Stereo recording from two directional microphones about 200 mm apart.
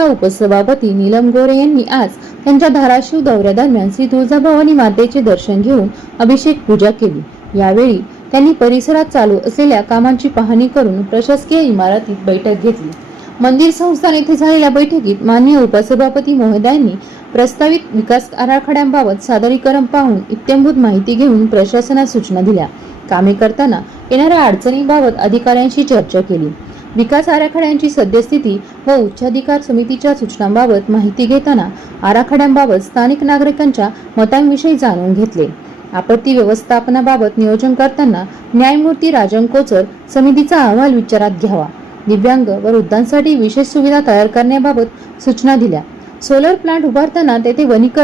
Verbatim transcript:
उपसभापती नीलम गोरे यांनी आज त्यांच्या धाराशिव दौऱ्यादरम्यान श्री तुळजाभवानी मातेचे दर्शन घेऊन अभिषेक पूजा केली। यावेळी त्यांनी परिसरात चालू असलेल्या कामांची पाहणी करून प्रशासकीय इमारतीत बैठक घेतली। मंदिर संस्थान येथे झालेल्या बैठकीत माननीय उपसभापती महोदयांनी प्रस्तावित विकास आराखड्यांबाबत सादरीकरण पाहून इत्थंभूत माहिती घेऊन प्रशासनास सूचना दिल्या। कामे करताना येणाऱ्या अडचणींबाबत अधिकाऱ्यांशी चर्चा केली। विकास आराखड्यांची सद्यस्थिती व उच्चाधिकार समितीच्या सूचनांबाबत माहिती घेताना आराखड्यांबाबत स्थानिक नागरिकांच्या मतांविषयी जाणून घेतले। आपत्ती व्यवस्थापनाबाबत नियोजन करताना न्यायमूर्ती राजन कोचर समितीचा अहवाल विचारात घ्यावा। दिव्यांग व वृद्धांसाठी विशेष सुविधा तयार करण्याबाबत सूचना दिल्या। सोलर प्लांट उभारताना तेथे वनीकरण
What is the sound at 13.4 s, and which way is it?
A woman's voice, 15° right (ahead or behind).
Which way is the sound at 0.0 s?
15° right (ahead or behind).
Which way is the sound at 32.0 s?
15° right (ahead or behind).